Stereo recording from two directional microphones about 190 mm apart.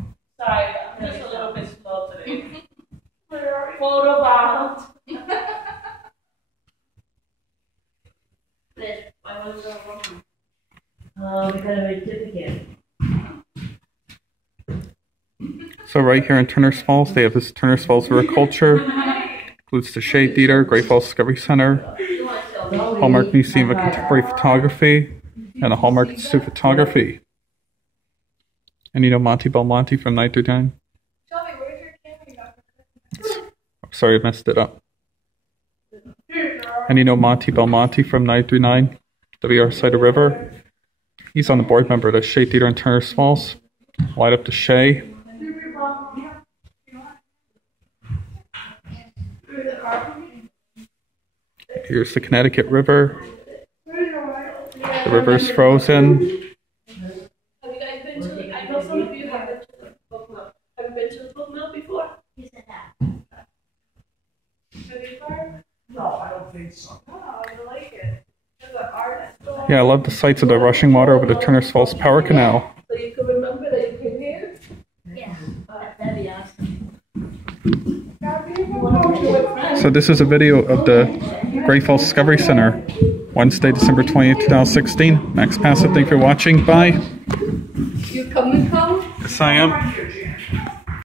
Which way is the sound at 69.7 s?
15° right (ahead or behind).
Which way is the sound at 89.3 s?
10° left (ahead or behind).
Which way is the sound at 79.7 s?
10° right (ahead or behind).